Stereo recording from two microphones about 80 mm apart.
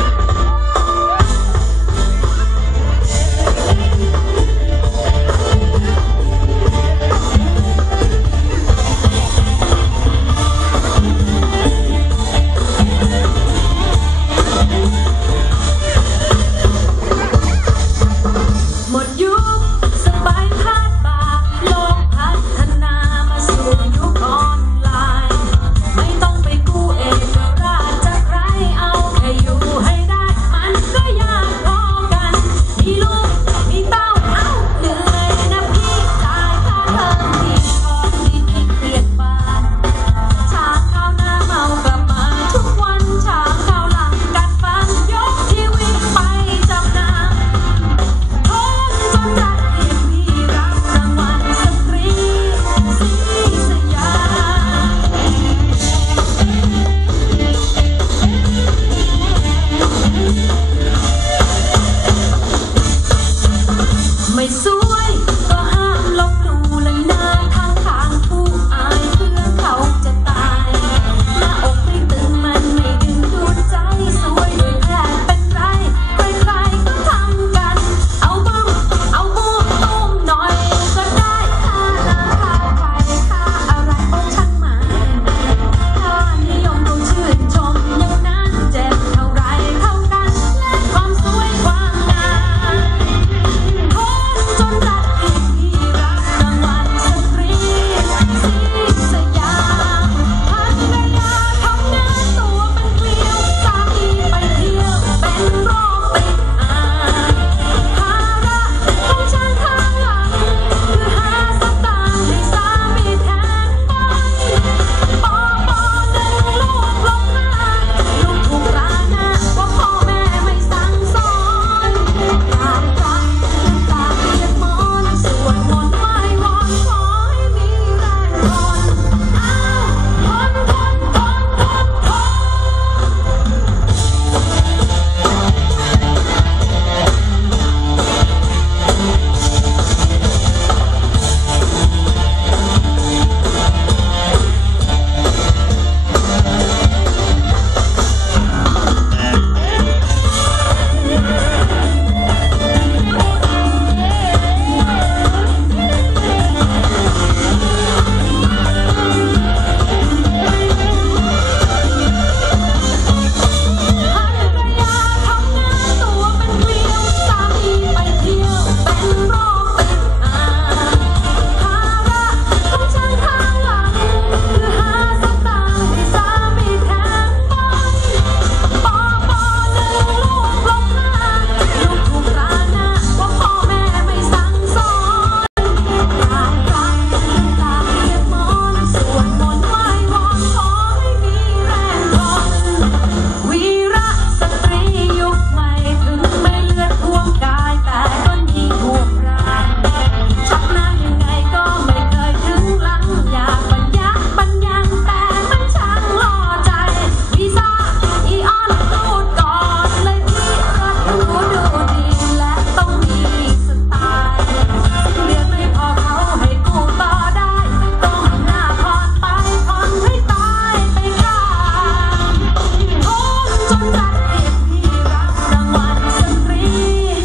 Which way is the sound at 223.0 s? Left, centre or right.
Left.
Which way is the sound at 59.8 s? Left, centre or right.
Left.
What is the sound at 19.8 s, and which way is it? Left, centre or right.
Music, left.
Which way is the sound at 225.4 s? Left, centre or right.
Left.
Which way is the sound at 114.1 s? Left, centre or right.
Left.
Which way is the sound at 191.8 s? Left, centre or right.
Left.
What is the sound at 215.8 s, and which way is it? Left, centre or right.
Music, left.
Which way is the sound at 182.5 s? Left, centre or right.
Left.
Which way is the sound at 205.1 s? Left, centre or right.
Left.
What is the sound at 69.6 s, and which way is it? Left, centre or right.
Music, left.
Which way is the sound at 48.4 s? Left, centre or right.
Left.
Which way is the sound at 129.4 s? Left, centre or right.
Centre.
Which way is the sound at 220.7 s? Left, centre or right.
Left.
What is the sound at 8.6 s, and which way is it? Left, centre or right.
Music, centre.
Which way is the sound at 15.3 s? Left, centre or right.
Left.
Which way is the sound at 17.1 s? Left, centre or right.
Centre.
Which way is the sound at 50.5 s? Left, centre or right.
Left.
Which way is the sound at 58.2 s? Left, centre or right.
Left.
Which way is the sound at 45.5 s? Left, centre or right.
Left.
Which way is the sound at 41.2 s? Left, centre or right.
Left.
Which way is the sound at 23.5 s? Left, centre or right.
Left.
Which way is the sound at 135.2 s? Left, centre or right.
Left.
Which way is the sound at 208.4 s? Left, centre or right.
Left.